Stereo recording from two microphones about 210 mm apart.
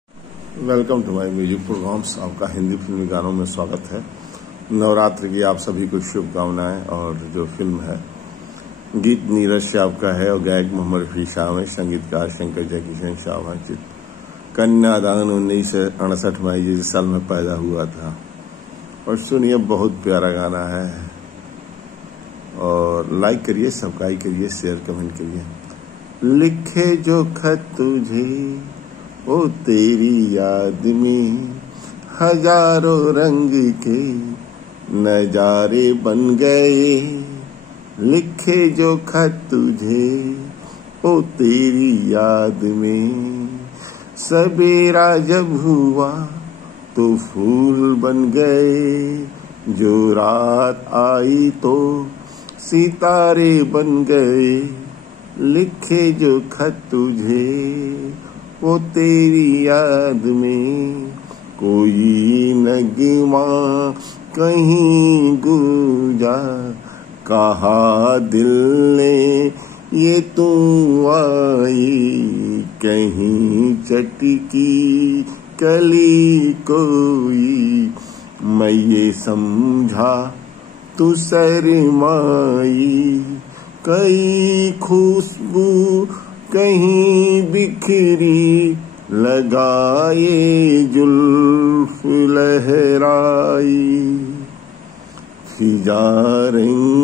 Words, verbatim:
Welcome to my music programmes. आपका हिंदी फिल्मी गानों में स्वागत है। नवरात्र की आप सभी को शुभकामनाएं। और जो फिल्म है गीत नीरज श्याम का है और गायक मोहम्मद रफी शाह है, संगीतकार शंकर जयकिशन शाह। कन्यादान उन्नीस सौ अड़सठ में जिस साल में पैदा हुआ था। और सुनिए, बहुत प्यारा गाना है। और लाइक करिए, सब्सक्राइब करिए, शेयर कमेंट करिए। लिखे जो खत तुझे ओ तेरी याद में हजारों रंग के नजारे बन गए। लिखे जो खत तुझे ओ तेरी याद में सवेरा जब हुआ तो फूल बन गए। जो रात आई तो सितारे बन गए। लिखे जो खत तुझे वो तेरी याद में कोई नगमा कहीं गूंजा। कहा दिल ने ये तू आई, कहीं चटकी कली कोई। मैं ये समझा तू शर्माई, कई खुशबू कहीं बिखरी। लगाए जुल्फ लहराई फिजा रंग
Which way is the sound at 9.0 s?
15° right (ahead or behind).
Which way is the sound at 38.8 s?
15° right (ahead or behind).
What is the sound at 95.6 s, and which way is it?
Mantra, 15° right (ahead or behind).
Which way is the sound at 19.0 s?
10° right (ahead or behind).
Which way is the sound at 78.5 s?
10° right (ahead or behind).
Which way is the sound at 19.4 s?
15° right (ahead or behind).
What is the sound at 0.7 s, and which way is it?
Speech, 20° right (ahead or behind).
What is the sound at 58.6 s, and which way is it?
Mantra, 15° right (ahead or behind).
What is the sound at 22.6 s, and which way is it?
Speech, 15° right (ahead or behind).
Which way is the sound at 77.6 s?
15° right (ahead or behind).